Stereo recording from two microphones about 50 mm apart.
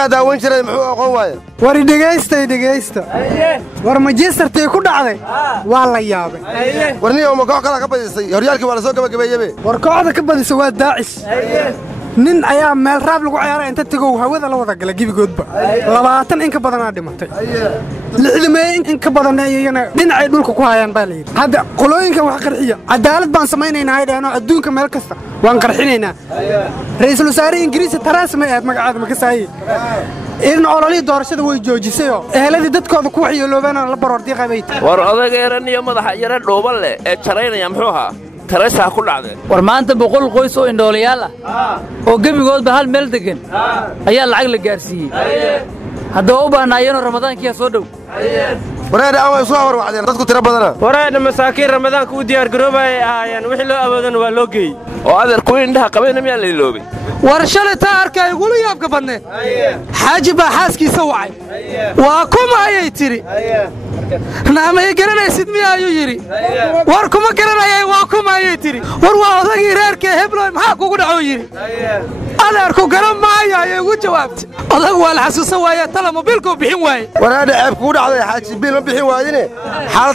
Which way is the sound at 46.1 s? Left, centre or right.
Right.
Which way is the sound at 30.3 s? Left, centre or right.
Centre.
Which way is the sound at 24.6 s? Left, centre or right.
Centre.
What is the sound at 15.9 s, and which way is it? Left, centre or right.
Speech, centre.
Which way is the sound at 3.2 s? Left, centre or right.
Left.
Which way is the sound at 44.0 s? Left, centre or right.
Centre.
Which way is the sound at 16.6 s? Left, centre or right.
Centre.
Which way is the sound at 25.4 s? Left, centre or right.
Centre.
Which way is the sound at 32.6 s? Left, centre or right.
Right.